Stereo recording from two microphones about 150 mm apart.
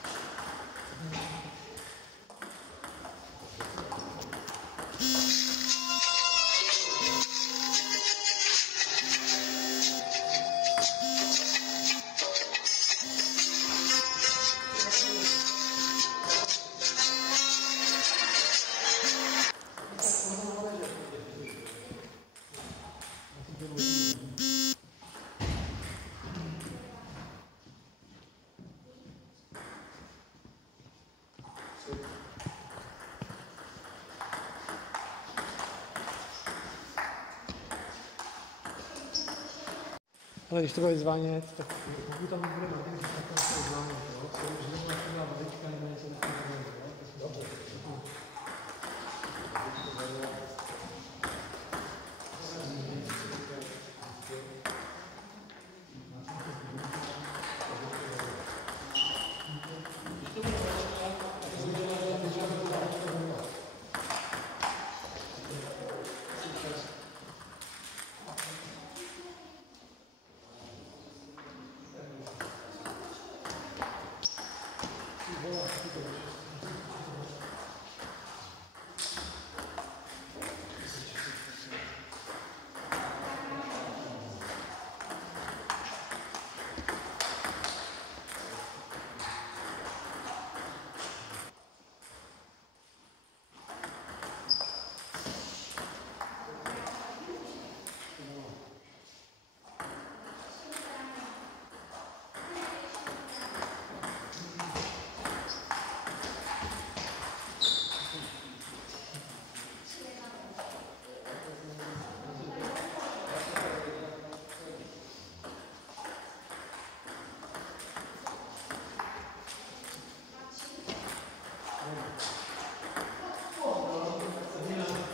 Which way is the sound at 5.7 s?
50° left (ahead or behind).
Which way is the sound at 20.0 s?
25° right (ahead or behind).